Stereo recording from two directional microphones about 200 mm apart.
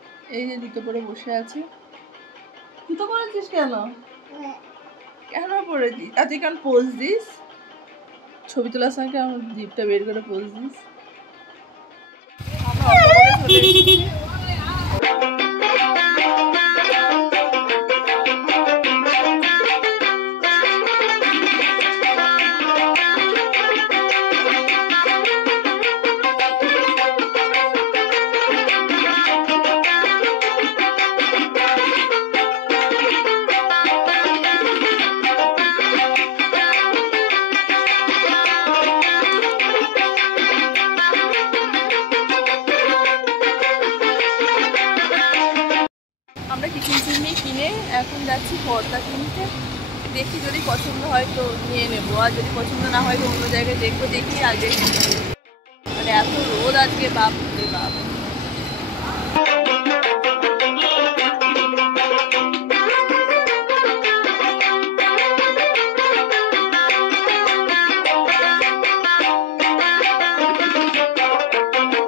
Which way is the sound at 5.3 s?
40° right (ahead or behind).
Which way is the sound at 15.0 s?
50° left (ahead or behind).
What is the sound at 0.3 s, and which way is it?
Speech, 45° right (ahead or behind).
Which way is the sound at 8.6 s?
40° right (ahead or behind).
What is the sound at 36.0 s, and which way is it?
Music, 50° left (ahead or behind).